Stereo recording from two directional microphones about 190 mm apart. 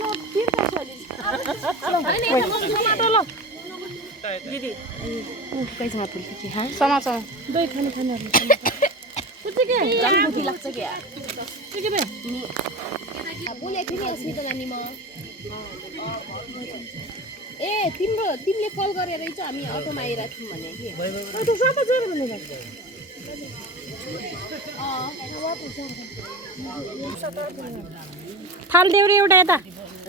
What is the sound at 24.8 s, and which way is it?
Speech, 35° left (ahead or behind).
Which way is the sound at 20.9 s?
50° left (ahead or behind).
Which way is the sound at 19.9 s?
35° left (ahead or behind).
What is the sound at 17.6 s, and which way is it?
Speech, 40° left (ahead or behind).